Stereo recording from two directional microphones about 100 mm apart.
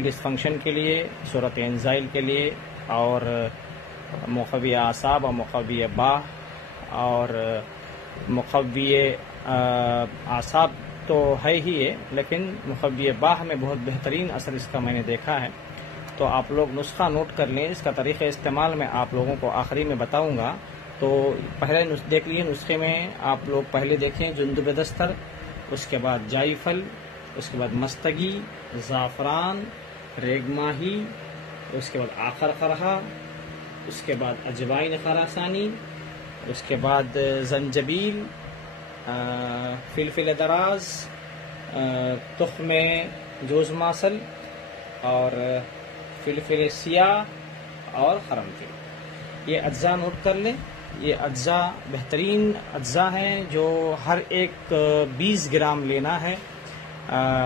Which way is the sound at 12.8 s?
30° left (ahead or behind).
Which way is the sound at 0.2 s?
25° left (ahead or behind).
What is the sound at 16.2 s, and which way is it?
Speech, 20° left (ahead or behind).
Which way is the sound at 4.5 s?
30° left (ahead or behind).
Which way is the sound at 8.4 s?
30° left (ahead or behind).